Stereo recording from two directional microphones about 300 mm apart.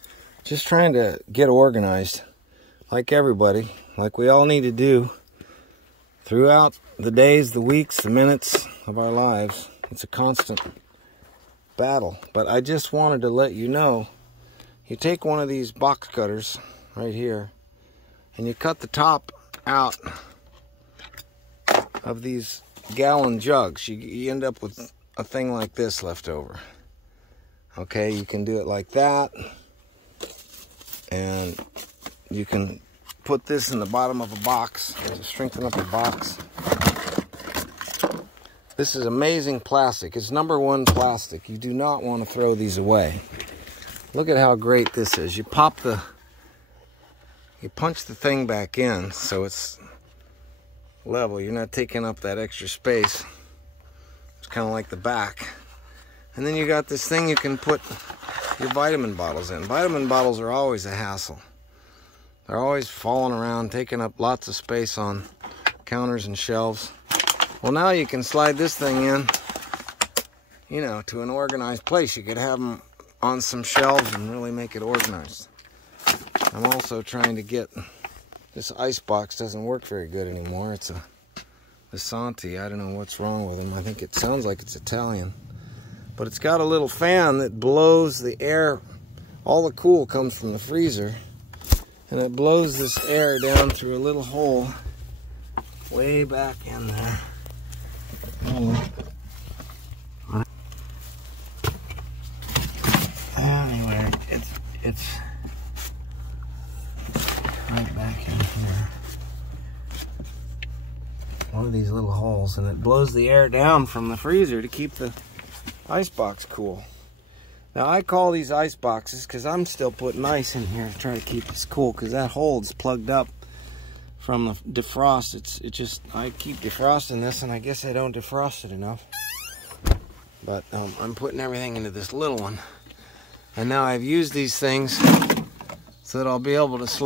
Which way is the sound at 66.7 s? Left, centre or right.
Right.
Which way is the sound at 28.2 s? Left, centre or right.
Centre.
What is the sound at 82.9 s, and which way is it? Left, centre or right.
Speech, centre.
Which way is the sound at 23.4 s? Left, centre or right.
Centre.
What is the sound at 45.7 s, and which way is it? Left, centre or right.
Speech, centre.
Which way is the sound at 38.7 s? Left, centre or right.
Centre.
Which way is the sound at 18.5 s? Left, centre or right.
Centre.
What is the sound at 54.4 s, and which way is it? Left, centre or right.
Speech, centre.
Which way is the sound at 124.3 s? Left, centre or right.
Centre.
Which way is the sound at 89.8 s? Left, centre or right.
Centre.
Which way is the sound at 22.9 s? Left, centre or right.
Right.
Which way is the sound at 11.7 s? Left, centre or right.
Centre.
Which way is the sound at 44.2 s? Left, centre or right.
Centre.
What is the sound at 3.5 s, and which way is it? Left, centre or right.
Speech, right.